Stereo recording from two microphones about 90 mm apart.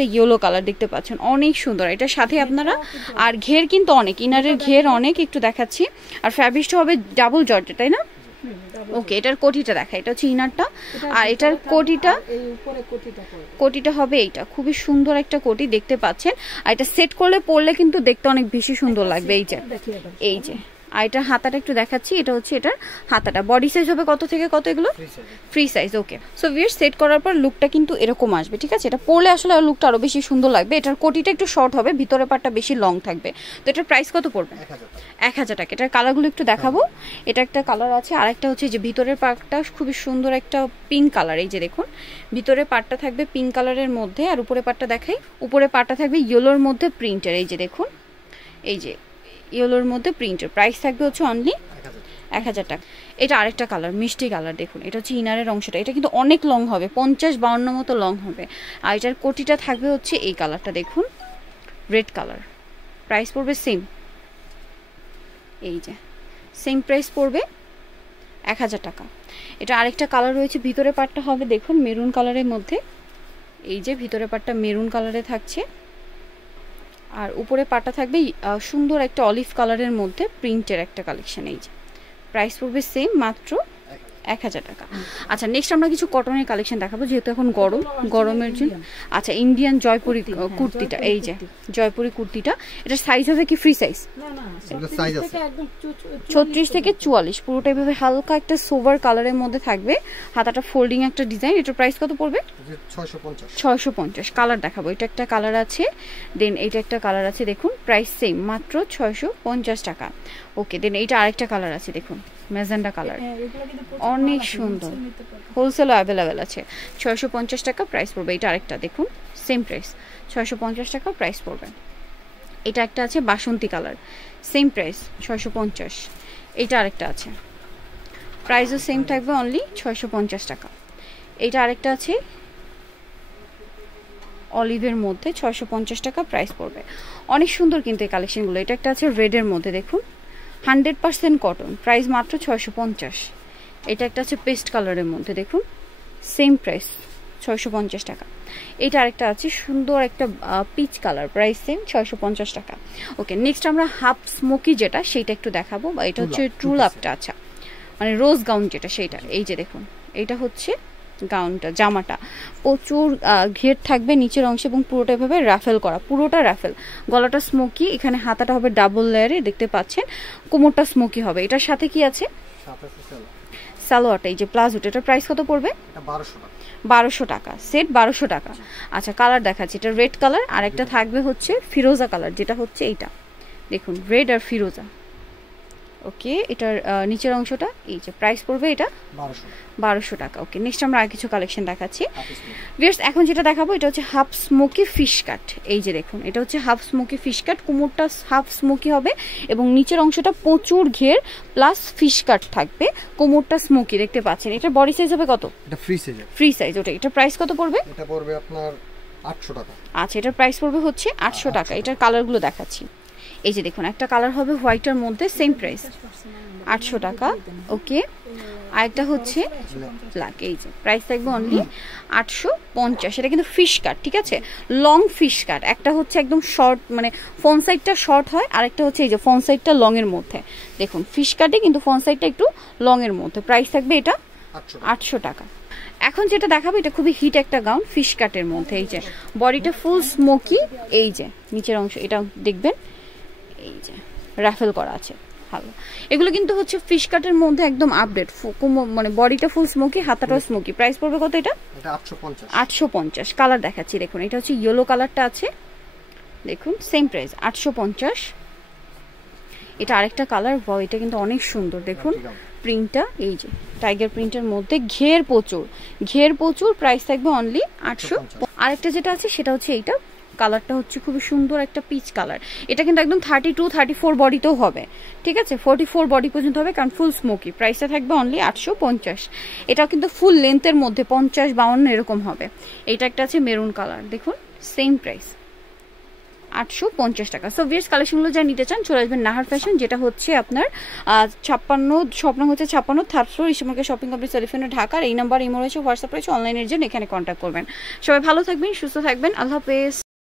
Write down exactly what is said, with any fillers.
Yellow colour দেখতে পাচ্ছেন, অনেক সুন্দর। এটার সাথে আপনারা আর ঘের কিন্তু অনেক, ইনারের ঘের অনেক, একটু দেখাচ্ছি। আর ফ্যাব্রিকটা হবে ডাবল জর্জেট, তাই না? ওকে, এটার কোটিটা দেখা, এটা হচ্ছে ইনারটা, আর এটার কোটিটা কোটিটা হবে এইটা। খুবই সুন্দর একটা কোটি দেখতে পাচ্ছেন। আর এটা সেট করলে পরলে কিন্তু দেখতে অনেক বেশি সুন্দর লাগবে। এই যে এই যে আর এটার হাতাটা একটু দেখাচ্ছি, এটা হচ্ছে এটার হাতাটা। বডি সাইজ হবে কত থেকে কত? এগুলো ফ্রি সাইজ। ওকে, সো ভিউয়ার্স সেট করার পর লুকটা কিন্তু এরকম আসবে, ঠিক আছে? এটা পরলে আসলে লুকটা আরো বেশি সুন্দর লাগবে। এটার কোটিটা একটু শর্ট হবে, ভিতরে পাটটা বেশি লং থাকবে। তো এটার প্রাইস কত পড়বে? এক হাজার টাকা। এটার কালারগুলো একটু দেখাবো। এটা একটা কালার আছে, আর একটা হচ্ছে যে ভিতরের পাটটা খুবই সুন্দর একটা পিঙ্ক কালার। এই যে দেখুন, ভিতরে পাটটা থাকবে পিঙ্ক কালারের মধ্যে, আর উপরে পাটটা দেখাই, উপরে পাটটা থাকবে ইয়েলোর মধ্যে প্রিন্টের। এই যে দেখুন, এই যে ইয়েলোর মধ্যে প্রিন্টের। প্রাইস থাকবে হচ্ছে অনলি এক হাজার টাকা। এটা আরেকটা কালার, মিষ্টি কালার। দেখুন, এটা হচ্ছে ইনারের অংশটা, এটা কিন্তু অনেক লং হবে, পঞ্চাশ বাউন্ন মতো লং হবে। আর এটার কোটিটা থাকবে হচ্ছে এই কালারটা, দেখুন রেড কালার। প্রাইস পড়বে সেম, এই যে সেম প্রাইস পড়বে এক হাজার টাকা। এটা আরেকটা কালার রয়েছে, ভিতরে পাটটা হবে দেখুন মেরুন কালারের মধ্যে। এই যে ভিতরে পাটটা মেরুন কালারে থাকছে, আর উপরে পাটটা থাকবে সুন্দর একটা অলিভ কালারের মধ্যে প্রিন্টের একটা কালেকশন। এই যে প্রাইস পড়বে সেম, মাত্র এক হাজার টাকা। আচ্ছা, নেক্সট আমরা কিছু কটনের কালেকশন দেখাবো, যেহেতু এখন গরম, গরমের জন্য। আচ্ছা, ইন্ডিয়ান জয়পুরি কুর্তিটা, এই যে জয়পুরি কুর্তিটা, এটা সাইজ হবে কি ফ্রি সাইজ? ছত্রিশ থেকে চুয়াল্লিশ, পুরোটা এভাবে হালকা একটা সোভার কালারের মধ্যে থাকবে, হাতাটা ফোল্ডিং একটা ডিজাইন। এটার প্রাইস কত পড়বে? ছয়শো পঞ্চাশ। কালার দেখাবো, এটা একটা কালার আছে, দেন এইটা একটা কালার আছে, দেখুন প্রাইস সেম, মাত্র ছয়শো পঞ্চাশ টাকা। ওকে, দেন এইটা আরেকটা কালার আছে, দেখুন ম্যাজেন্ডা কালার, অনেক সুন্দর, হোলসেলও অ্যাভেলেবেল আছে। ছয়শো পঞ্চাশ টাকা প্রাইস পড়বে। এটা আরেকটা দেখুন সেম প্রাইস, ছয়শো পঞ্চাশ টাকা প্রাইস পড়বে। এটা একটা আছে বাসন্তী কালার, সেম প্রাইস ছয়শো পঞ্চাশ। এইটা আরেকটা আছে, প্রাইসও সেম থাকবে, অনলি ছয়শো পঞ্চাশ টাকা। এইটা আরেকটা আছে অলিভের মধ্যে, ছয়শো পঞ্চাশ টাকা প্রাইস পড়বে। অনেক সুন্দর কিন্তু এই কালেকশনগুলো। এটা একটা আছে রেডের মধ্যে, দেখুন হান্ড্রেড পার্সেন্ট কটন, প্রাইস মাত্র ছয়শো পঞ্চাশ। এটা একটা আছে পেস্ট কালারের মধ্যে, দেখুন সেম প্রাইস ছয়শো পঞ্চাশ টাকা। এটা আরেকটা আছে সুন্দর একটা পিচ কালার, প্রাইস সেম ছয়শো পঞ্চাশ টাকা। ওকে, নেক্সট আমরা হাফ স্মোকি যেটা, সেইটা একটু দেখাবো, বা এটা হচ্ছে ট্রু লাভটা, আচ্ছা মানে রোজ গাউন যেটা সেইটা। এই যে দেখুন এটা হচ্ছে গাউনটা, জামাটা প্রচুর ঘের থাকবে নিচের অংশে এবং পুরোটা এভাবে রাফেল করা, পুরোটা রাফেল। গলাটা স্মোকি, এখানে হাতাটা হবে ডাবল লেয়ারে দেখতে পাচ্ছেন, কোমরটা স্মোকি হবে। এটার সাথে কি আছে? সালোয়ারটা এই যে প্লাজোটা, এটার প্রাইস কত পড়বে? বারোশো টাকা। বারোশো টাকা সেট, বারোশো টাকা। আচ্ছা কালার দেখাচ্ছি, এটা রেড কালার, আর একটা থাকবে হচ্ছে ফিরোজা কালার, যেটা হচ্ছে এইটা দেখুন রেড আর ফিরোজা। ওকে, এটার নিচের অংশটা এই যে প্রাইস পড়বে এটা বারোশো টাকা। ওকে, নেক্সট আমরা আর কিছু কালেকশন দেখাচ্ছি ভিউয়ার্স। এখন যেটা দেখাবো এটা হচ্ছে হাফ স্মোকি ফিশ কাট। এই যে দেখুন এটা হচ্ছে হাফ স্মোকি ফিশ কাট, কোমরটা হাফ স্মোকি হবে এবং নিচের অংশটা প্রচুর ঘের প্লাস ফিশ কাট থাকবে, কোমরটা স্মোকি দেখতে পাচ্ছেন। এটার বডি সাইজ হবে কত? এটা ফ্রি সাইজ। ফ্রি সাইজ, ওটা। এটার প্রাইস কত পড়বে? এটা পড়বে আপনার আটশো টাকা। আচ্ছা, এটার প্রাইস পড়বে হচ্ছে আটশো টাকা। এটার কালারগুলো দেখাচ্ছি, এই যে দেখুন একটা কালার হবে হোয়াইটের মধ্যে, সেম প্রাইস আটশো টাকা। ওকে, আরেকটা হচ্ছে ব্ল্যাক, এই যে প্রাইস থাকবে অনলি আটশো পঞ্চাশ। এটা কিন্তু ফিশ কাট, ঠিক আছে, লং ফিশ কাট। একটা হচ্ছে একদম শর্ট, মানে ফ্রন্ট সাইডটা শর্ট হয়, আরেকটা হচ্ছে এই যে ফ্রন্ট সাইডটা লং এর মধ্যে। দেখুন ফিশ কাটে কিন্তু ফ্রন্ট সাইডটা একটু লং এর মধ্যে। প্রাইস থাকবে এটা আটশো টাকা। এখন যেটা দেখাবো এটা খুবই হিট একটা গাউন ফিশ কাটের মধ্যে। এই যে বডিটা ফুল স্মোকি, এই যে নিচের অংশ এটা দেখবেন এই যে রাফেল করা আছে ভালো। এগুলো কিন্তু হচ্ছে ফিশ কাটের মধ্যে একদম আপডেট, মানে বডিটা ফুল স্মোকি, হাতাটাও স্মোকি। প্রাইস পড়বে কত এটা? আটশো পঞ্চাশ। কালার দেখাচ্ছি দেখুন, এটা হচ্ছে ইয়েলো কালারটা আছে, দেখুন সেম প্রাইস আটশো পঞ্চাশ। এটা আরেকটা কালার, এটা কিন্তু অনেক সুন্দর, দেখুন প্রিন্টটা এই যে টাইগার প্রিন্টের মধ্যে, ঘের প্রচুর, ঘের প্রচুর। প্রাইস থাকবে অনলি আটশো। আরেকটা যেটা আছে সেটা হচ্ছে এইটা, কালারটা হচ্ছে খুবই সুন্দর একটা পিচ কালার। এটা কিন্তু একদম থার্টি টু থার্টি ফোর বডিতেও হবে, ঠিক আছে, ফোর্টি ফোর বডি পর্যন্ত হবে, কারণ ফুল স্মোকি। প্রাইসটা থাকবে অনলি আটশো পঞ্চাশ। এটা কিন্তু ফুল লেন্থের মধ্যে পঞ্চাশ বাউন্ন এরকম হবে। এটা একটা আছে মেরুন কালার, দেখুন সেম প্রাইস আটশো পঞ্চাশ টাকা। সো ভিউয়ার্স কালেকশনগুলো যা নিতে চান চলে আসবেন নাহার ফ্যাশন, যেটা হচ্ছে আপনার ছাপ্পান্ন স্বপ্ন হচ্ছে ছাপ্পান্ন third floor ইসমার্কেট shopping complex elephant ঢাকার। এই নাম্বার ইমো রয়েছে, হোয়াটসঅ্যাপ রয়েছে, অনলাইনের জন্য এখানে কন্ট্যাক্ট করবেন। সবাই ভালো থাকবেন, সুস্থ থাকবেন, আল্লাহ হাফেজ।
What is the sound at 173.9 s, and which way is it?
Speech, 15° left (ahead or behind).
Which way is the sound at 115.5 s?
Centre (ahead or behind).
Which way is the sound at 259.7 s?
15° left (ahead or behind).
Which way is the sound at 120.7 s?
15° left (ahead or behind).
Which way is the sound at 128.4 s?
5° left (ahead or behind).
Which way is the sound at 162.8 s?
30° left (ahead or behind).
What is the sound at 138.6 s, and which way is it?
Speech, 15° left (ahead or behind).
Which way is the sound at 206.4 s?
15° left (ahead or behind).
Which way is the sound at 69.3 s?
Centre (ahead or behind).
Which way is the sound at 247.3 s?
25° left (ahead or behind).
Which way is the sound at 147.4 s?
Centre (ahead or behind).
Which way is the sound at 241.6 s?
15° left (ahead or behind).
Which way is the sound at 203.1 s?
35° left (ahead or behind).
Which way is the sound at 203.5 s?
20° left (ahead or behind).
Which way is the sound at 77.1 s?
5° right (ahead or behind).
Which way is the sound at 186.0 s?
5° left (ahead or behind).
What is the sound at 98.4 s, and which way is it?
A woman's voice, 25° left (ahead or behind).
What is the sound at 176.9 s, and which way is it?
Speech, 10° left (ahead or behind).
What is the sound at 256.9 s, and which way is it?
Speech, 10° left (ahead or behind).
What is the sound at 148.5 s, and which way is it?
Speech, 15° left (ahead or behind).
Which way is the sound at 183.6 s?
10° left (ahead or behind).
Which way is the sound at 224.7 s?
20° left (ahead or behind).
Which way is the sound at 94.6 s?
5° left (ahead or behind).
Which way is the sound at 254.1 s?
20° left (ahead or behind).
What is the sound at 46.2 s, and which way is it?
A woman's voice, 15° left (ahead or behind).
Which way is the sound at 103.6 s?
15° left (ahead or behind).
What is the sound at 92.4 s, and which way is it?
A woman's voice, 10° left (ahead or behind).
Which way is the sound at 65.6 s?
Centre (ahead or behind).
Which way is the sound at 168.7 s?
15° left (ahead or behind).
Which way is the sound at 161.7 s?
5° left (ahead or behind).